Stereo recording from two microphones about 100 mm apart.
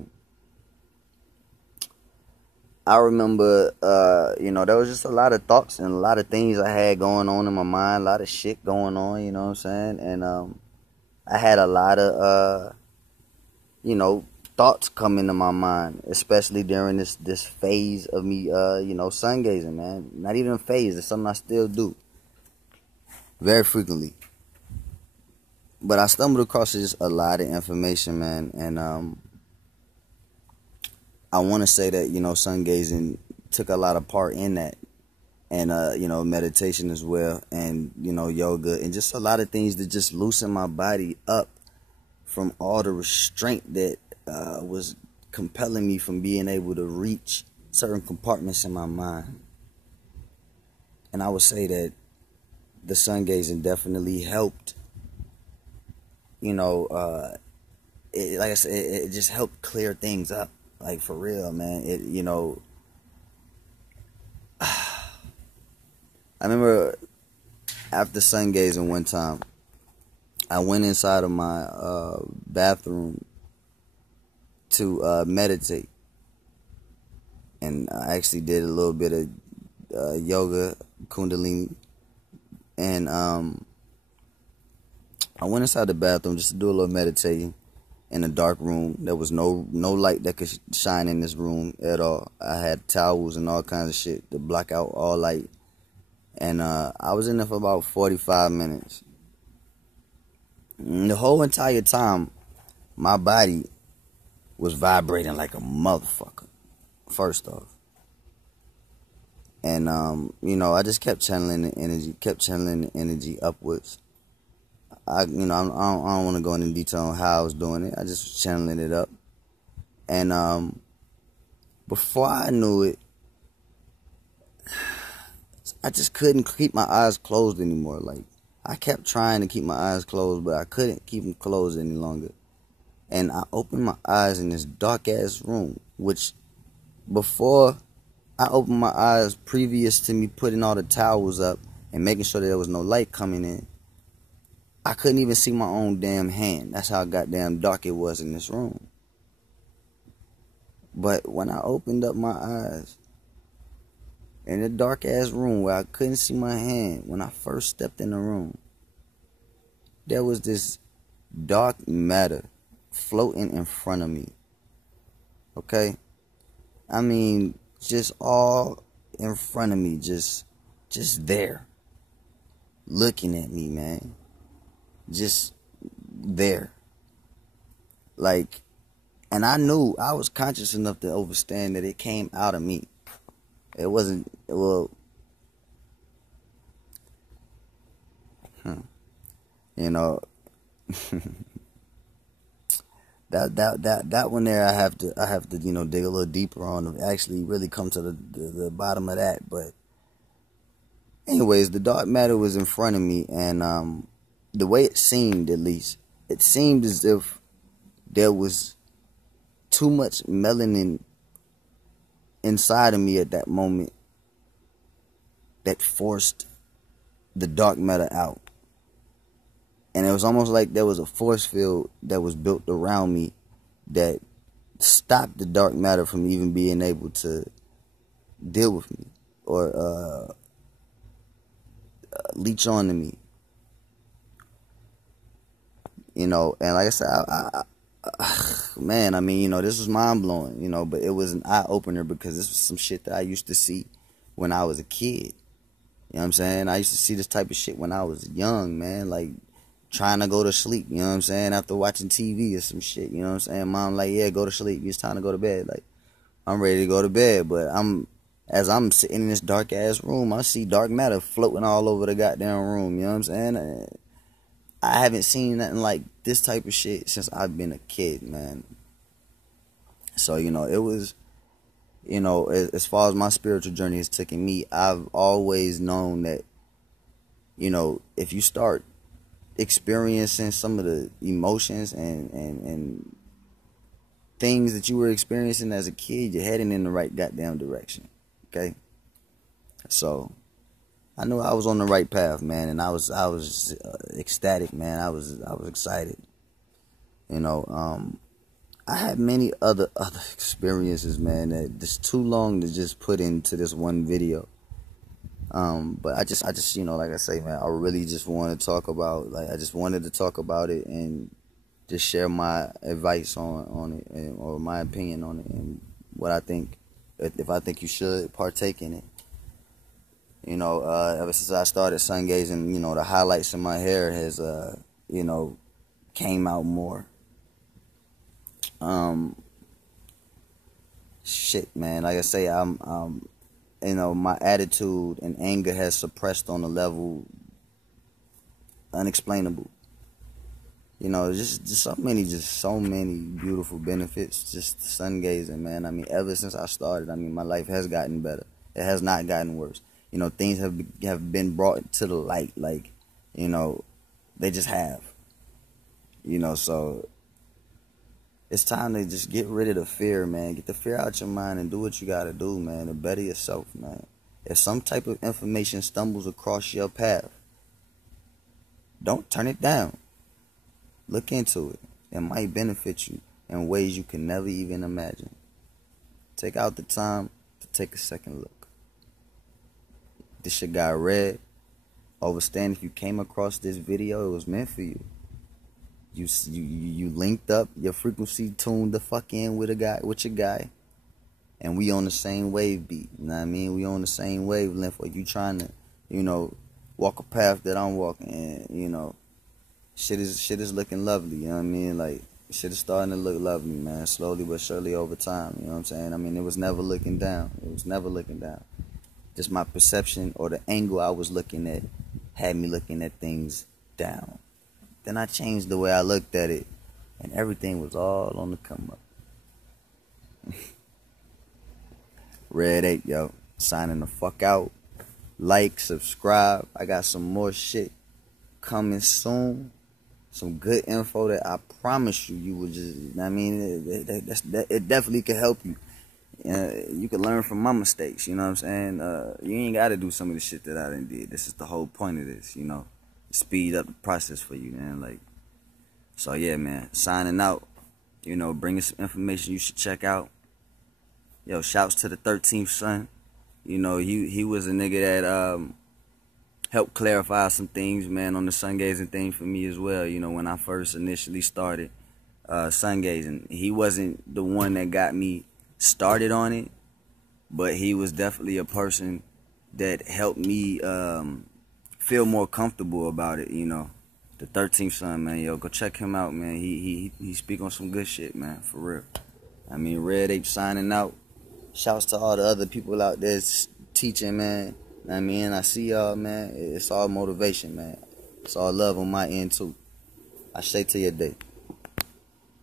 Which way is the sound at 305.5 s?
10° right (ahead or behind).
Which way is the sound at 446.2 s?
20° right (ahead or behind).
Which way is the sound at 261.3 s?
45° right (ahead or behind).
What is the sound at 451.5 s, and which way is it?
Speech, 20° right (ahead or behind).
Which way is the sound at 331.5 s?
20° right (ahead or behind).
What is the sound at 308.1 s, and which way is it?
Speech, 10° right (ahead or behind).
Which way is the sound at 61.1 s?
25° right (ahead or behind).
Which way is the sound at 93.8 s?
20° right (ahead or behind).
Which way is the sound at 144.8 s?
25° right (ahead or behind).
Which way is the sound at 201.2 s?
20° right (ahead or behind).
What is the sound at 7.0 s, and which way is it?
Speech, 40° right (ahead or behind).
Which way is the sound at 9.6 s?
25° right (ahead or behind).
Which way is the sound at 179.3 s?
25° right (ahead or behind).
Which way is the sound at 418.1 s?
15° right (ahead or behind).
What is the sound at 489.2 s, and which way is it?
Speech, 35° right (ahead or behind).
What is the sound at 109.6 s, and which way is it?
Speech, 25° right (ahead or behind).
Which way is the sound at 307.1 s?
35° right (ahead or behind).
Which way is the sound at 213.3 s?
15° right (ahead or behind).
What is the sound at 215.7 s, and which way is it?
Speech, 25° right (ahead or behind).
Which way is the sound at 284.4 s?
25° right (ahead or behind).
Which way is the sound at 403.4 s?
30° right (ahead or behind).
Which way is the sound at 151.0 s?
20° right (ahead or behind).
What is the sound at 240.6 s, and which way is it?
Speech, 10° right (ahead or behind).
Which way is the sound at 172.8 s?
15° right (ahead or behind).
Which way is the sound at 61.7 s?
30° right (ahead or behind).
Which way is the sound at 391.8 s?
20° right (ahead or behind).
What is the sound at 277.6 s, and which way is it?
Speech, 20° right (ahead or behind).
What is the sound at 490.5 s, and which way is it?
Speech, 25° right (ahead or behind).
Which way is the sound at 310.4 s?
30° right (ahead or behind).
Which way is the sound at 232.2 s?
20° right (ahead or behind).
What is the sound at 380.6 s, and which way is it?
Speech, 25° right (ahead or behind).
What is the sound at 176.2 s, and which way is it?
Speech, 20° right (ahead or behind).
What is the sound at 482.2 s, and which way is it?
Speech, 25° right (ahead or behind).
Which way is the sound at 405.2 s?
20° right (ahead or behind).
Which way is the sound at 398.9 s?
15° right (ahead or behind).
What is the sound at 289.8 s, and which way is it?
Speech, 20° right (ahead or behind).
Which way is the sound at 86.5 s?
40° right (ahead or behind).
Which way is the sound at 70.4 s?
25° right (ahead or behind).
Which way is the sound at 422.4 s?
25° right (ahead or behind).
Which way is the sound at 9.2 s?
45° right (ahead or behind).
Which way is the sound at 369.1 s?
20° right (ahead or behind).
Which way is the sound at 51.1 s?
25° right (ahead or behind).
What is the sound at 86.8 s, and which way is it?
Speech, 25° right (ahead or behind).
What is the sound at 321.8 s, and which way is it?
Speech, 15° right (ahead or behind).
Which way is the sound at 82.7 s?
25° right (ahead or behind).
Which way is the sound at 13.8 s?
20° right (ahead or behind).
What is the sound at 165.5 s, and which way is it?
Speech, 20° right (ahead or behind).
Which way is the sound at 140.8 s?
25° right (ahead or behind).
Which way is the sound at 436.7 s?
20° right (ahead or behind).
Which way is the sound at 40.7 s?
35° right (ahead or behind).